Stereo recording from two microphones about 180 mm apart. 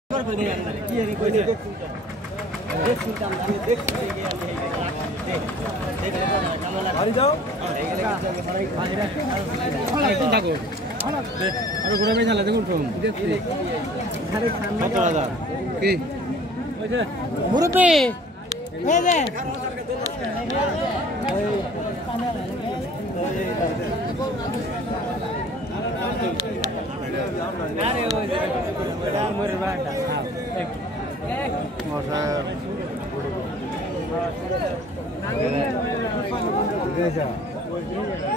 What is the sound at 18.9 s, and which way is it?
Speech, 40° left (ahead or behind).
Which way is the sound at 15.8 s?
65° right (ahead or behind).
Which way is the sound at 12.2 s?
70° right (ahead or behind).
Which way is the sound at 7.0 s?
35° left (ahead or behind).